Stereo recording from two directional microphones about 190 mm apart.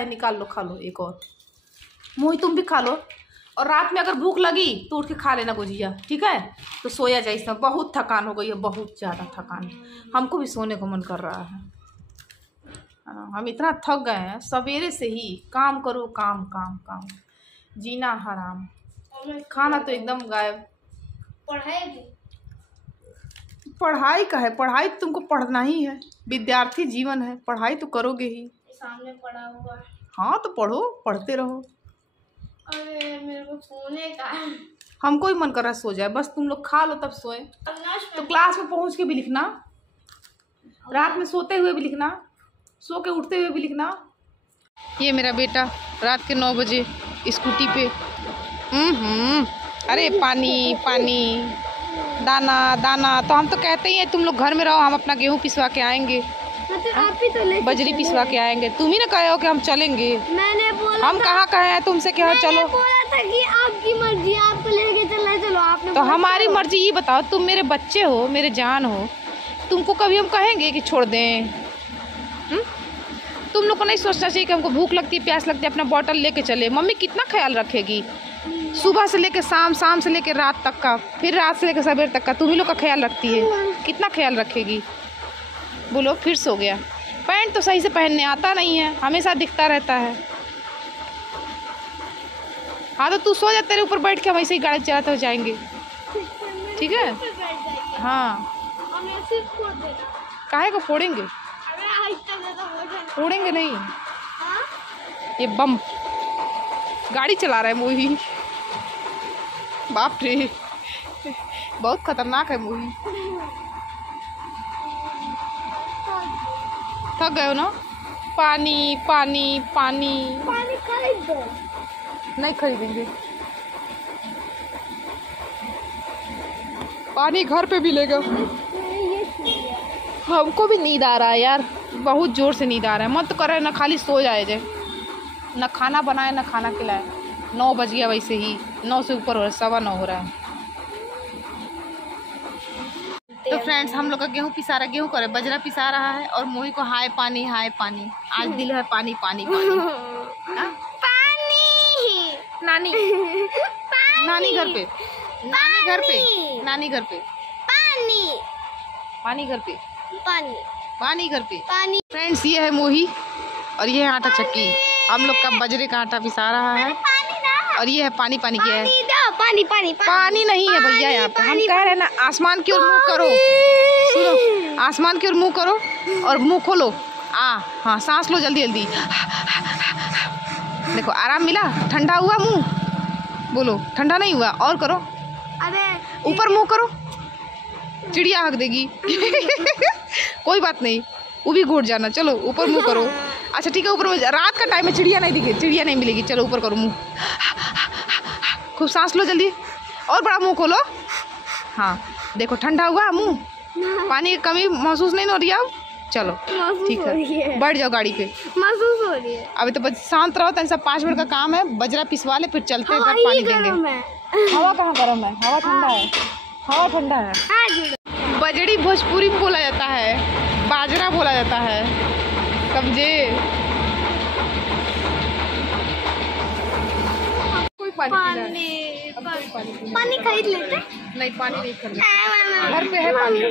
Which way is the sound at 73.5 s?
5° right (ahead or behind).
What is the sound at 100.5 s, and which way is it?
A woman's voice, 5° left (ahead or behind).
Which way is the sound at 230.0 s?
5° right (ahead or behind).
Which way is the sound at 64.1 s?
20° right (ahead or behind).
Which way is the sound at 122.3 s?
15° right (ahead or behind).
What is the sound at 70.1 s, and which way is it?
A woman's voice, 10° right (ahead or behind).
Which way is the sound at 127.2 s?
Centre (ahead or behind).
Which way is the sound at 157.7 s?
15° right (ahead or behind).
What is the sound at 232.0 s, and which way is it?
Speech, 35° right (ahead or behind).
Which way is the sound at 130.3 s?
20° right (ahead or behind).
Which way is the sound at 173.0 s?
Centre (ahead or behind).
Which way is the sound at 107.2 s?
5° left (ahead or behind).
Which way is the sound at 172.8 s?
15° right (ahead or behind).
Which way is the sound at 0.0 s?
15° left (ahead or behind).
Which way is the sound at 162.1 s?
10° left (ahead or behind).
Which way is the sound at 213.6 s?
15° right (ahead or behind).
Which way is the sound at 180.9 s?
Centre (ahead or behind).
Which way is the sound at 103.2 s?
10° left (ahead or behind).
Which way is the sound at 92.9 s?
5° right (ahead or behind).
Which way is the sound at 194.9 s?
20° right (ahead or behind).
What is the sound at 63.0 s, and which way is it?
A child's voice, 60° right (ahead or behind).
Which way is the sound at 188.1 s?
Centre (ahead or behind).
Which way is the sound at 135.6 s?
10° right (ahead or behind).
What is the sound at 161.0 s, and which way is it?
A child's voice, 5° right (ahead or behind).